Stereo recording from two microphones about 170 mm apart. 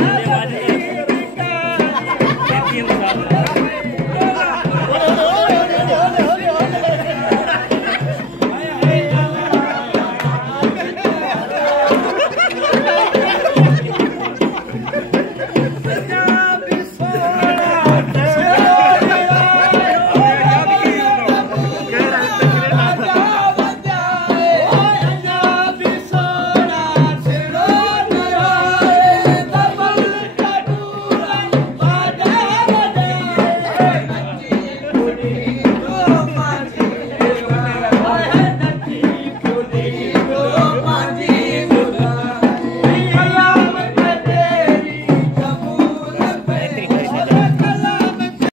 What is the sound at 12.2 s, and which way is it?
Music, 50° left (ahead or behind).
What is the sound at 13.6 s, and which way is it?
Music, 45° right (ahead or behind).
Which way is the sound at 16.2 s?
55° right (ahead or behind).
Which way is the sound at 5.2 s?
45° left (ahead or behind).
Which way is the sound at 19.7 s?
55° right (ahead or behind).